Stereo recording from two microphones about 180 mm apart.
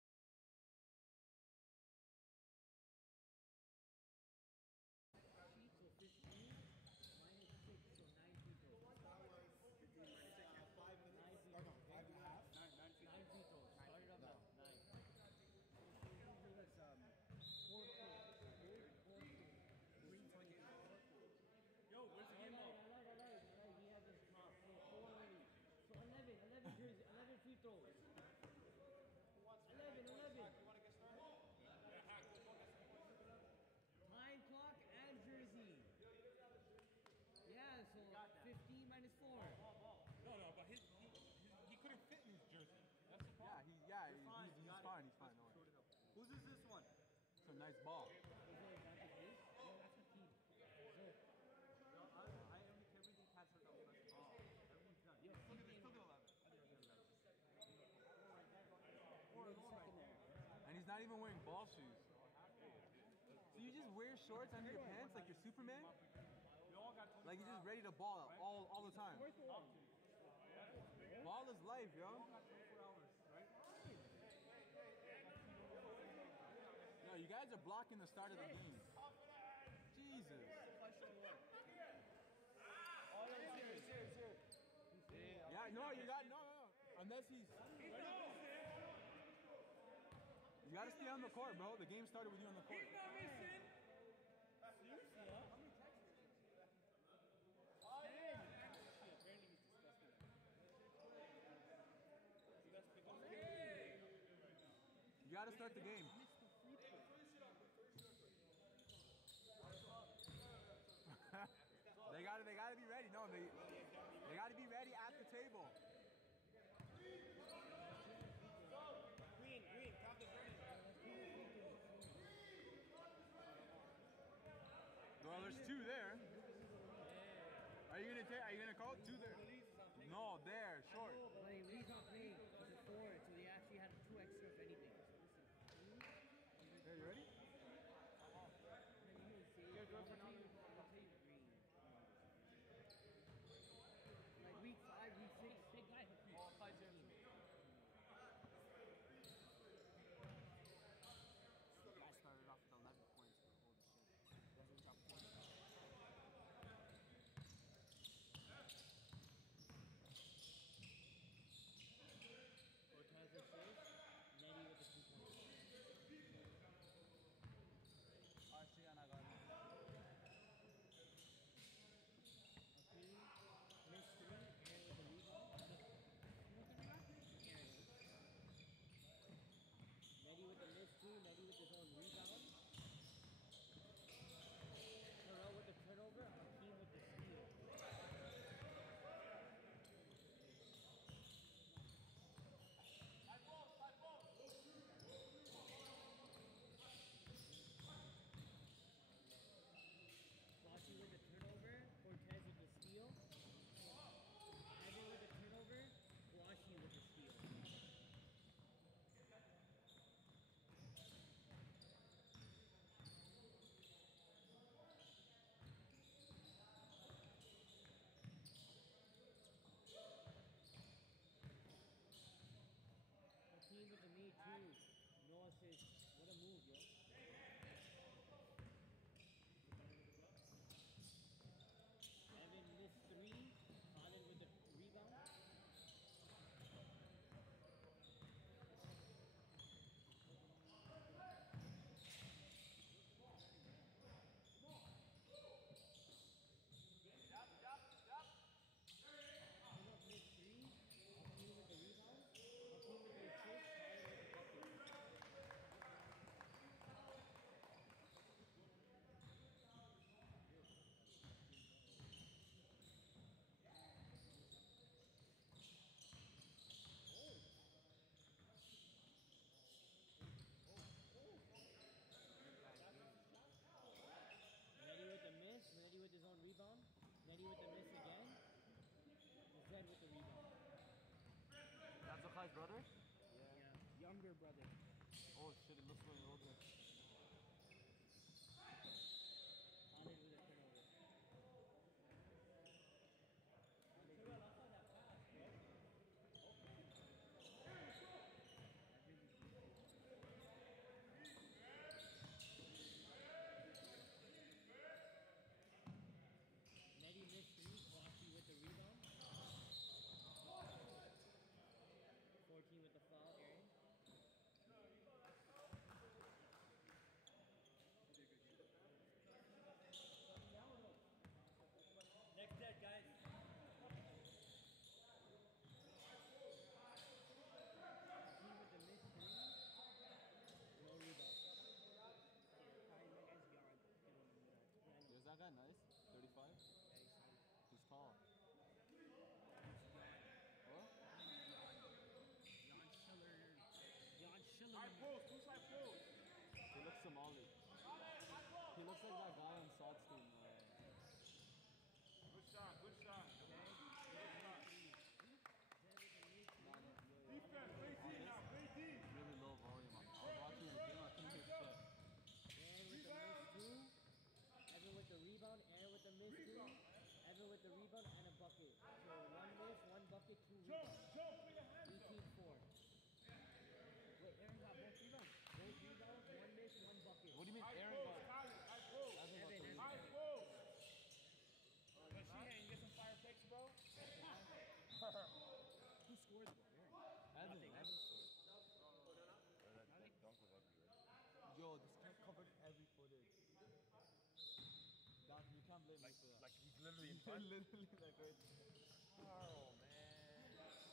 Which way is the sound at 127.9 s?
5° left (ahead or behind).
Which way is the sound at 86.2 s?
30° left (ahead or behind).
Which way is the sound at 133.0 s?
55° left (ahead or behind).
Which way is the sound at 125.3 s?
Centre (ahead or behind).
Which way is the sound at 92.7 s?
55° right (ahead or behind).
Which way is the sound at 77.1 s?
30° left (ahead or behind).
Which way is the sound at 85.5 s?
15° left (ahead or behind).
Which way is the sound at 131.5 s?
60° left (ahead or behind).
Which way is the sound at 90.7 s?
20° left (ahead or behind).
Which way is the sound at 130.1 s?
5° left (ahead or behind).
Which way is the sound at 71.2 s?
30° left (ahead or behind).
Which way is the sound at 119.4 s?
40° left (ahead or behind).